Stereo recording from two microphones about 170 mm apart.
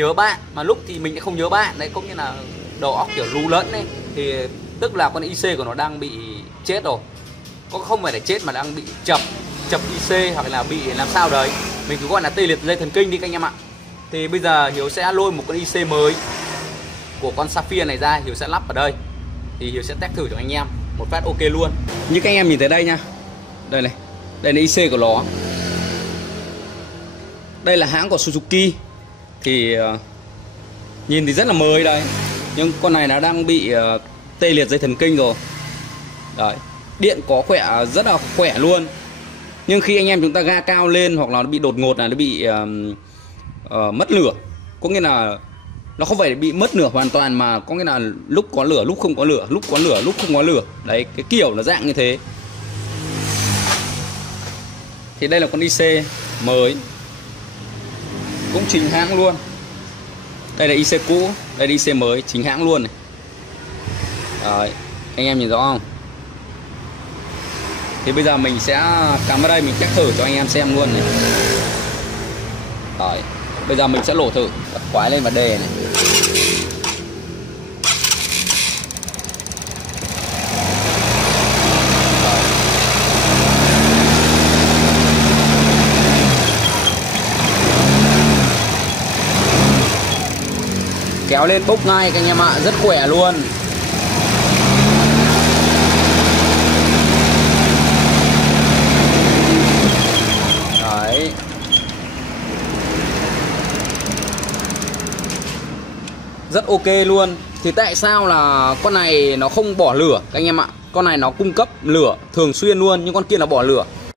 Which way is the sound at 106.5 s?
20° left (ahead or behind).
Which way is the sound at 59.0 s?
65° left (ahead or behind).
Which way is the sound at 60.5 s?
45° left (ahead or behind).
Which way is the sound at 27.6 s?
50° left (ahead or behind).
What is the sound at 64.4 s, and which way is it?
Speech, 40° left (ahead or behind).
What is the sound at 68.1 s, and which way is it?
Speech, 55° left (ahead or behind).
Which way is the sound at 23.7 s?
50° left (ahead or behind).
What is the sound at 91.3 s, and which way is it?
Speech, 15° left (ahead or behind).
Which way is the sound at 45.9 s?
45° left (ahead or behind).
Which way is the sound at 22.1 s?
50° left (ahead or behind).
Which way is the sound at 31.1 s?
50° left (ahead or behind).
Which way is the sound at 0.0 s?
5° right (ahead or behind).